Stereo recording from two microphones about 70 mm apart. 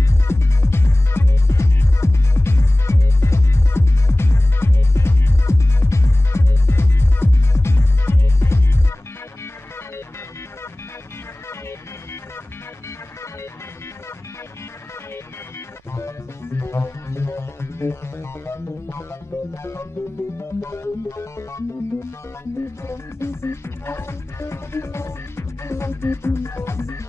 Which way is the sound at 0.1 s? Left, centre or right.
Left.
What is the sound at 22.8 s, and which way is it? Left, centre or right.
Music, left.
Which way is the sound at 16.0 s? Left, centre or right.
Left.